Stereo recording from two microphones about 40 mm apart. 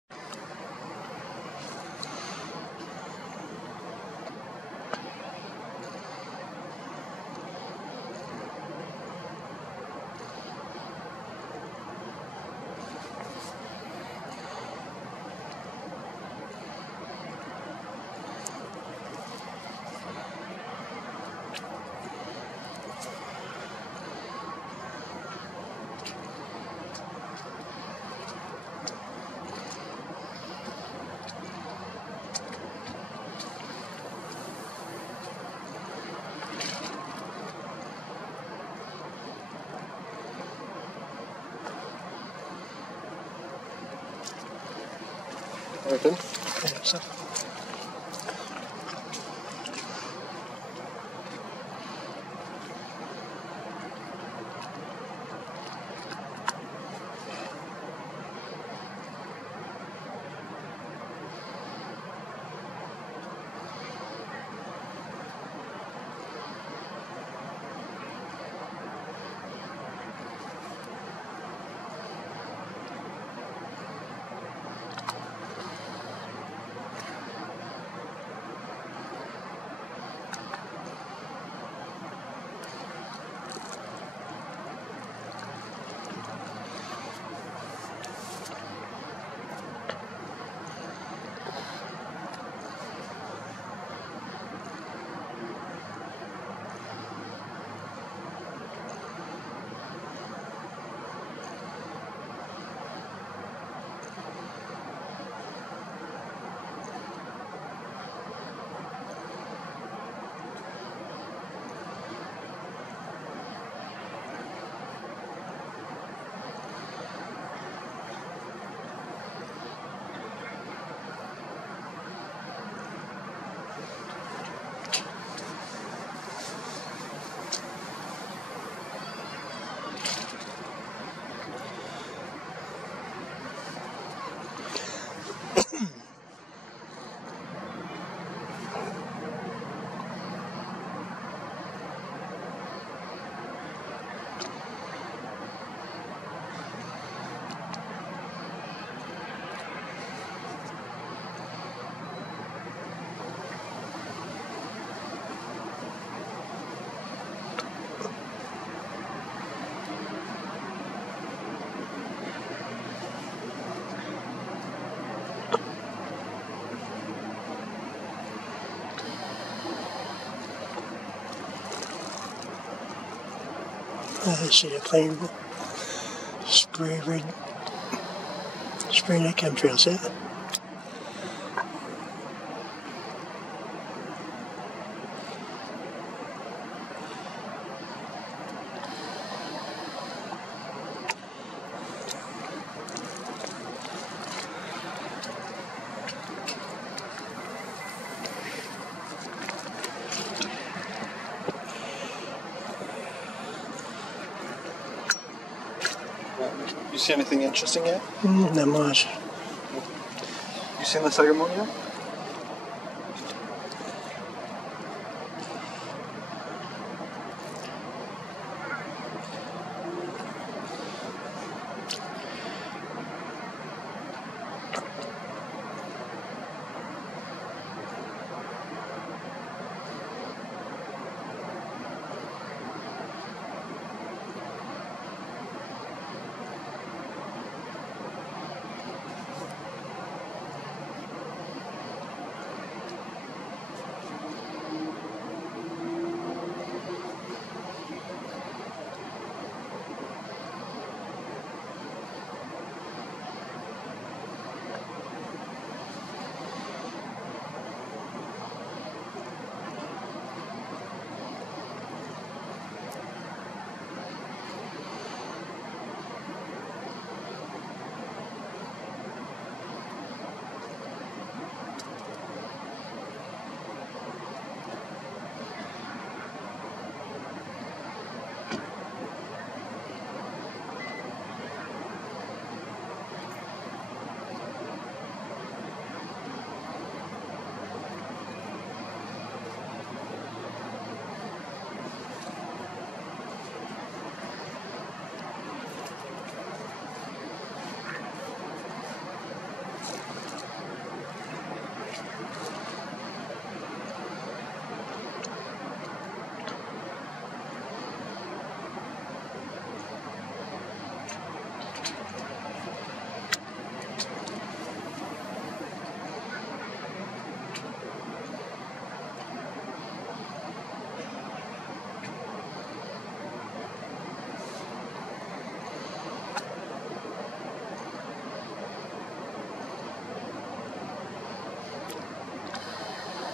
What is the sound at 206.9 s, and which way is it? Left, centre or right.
Speech, centre.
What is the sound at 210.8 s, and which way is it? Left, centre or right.
Speech, centre.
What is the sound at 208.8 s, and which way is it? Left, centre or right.
A man's voice, centre.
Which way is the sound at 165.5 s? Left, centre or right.
Left.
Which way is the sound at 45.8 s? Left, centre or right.
Centre.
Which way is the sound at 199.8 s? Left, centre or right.
Left.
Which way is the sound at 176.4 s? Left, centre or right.
Centre.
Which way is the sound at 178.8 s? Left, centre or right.
Centre.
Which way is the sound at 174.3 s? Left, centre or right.
Centre.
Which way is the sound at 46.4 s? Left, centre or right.
Right.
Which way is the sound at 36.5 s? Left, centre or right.
Left.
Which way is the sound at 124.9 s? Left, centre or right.
Left.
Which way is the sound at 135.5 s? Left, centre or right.
Left.